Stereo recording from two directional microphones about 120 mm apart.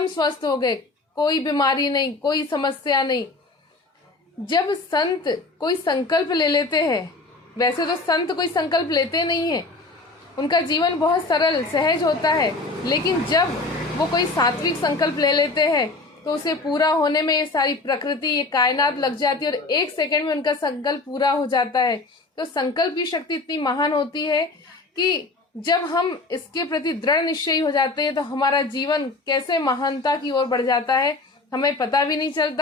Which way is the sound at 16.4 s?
35° left (ahead or behind).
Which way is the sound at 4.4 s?
35° left (ahead or behind).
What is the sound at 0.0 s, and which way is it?
A woman's voice, 40° left (ahead or behind).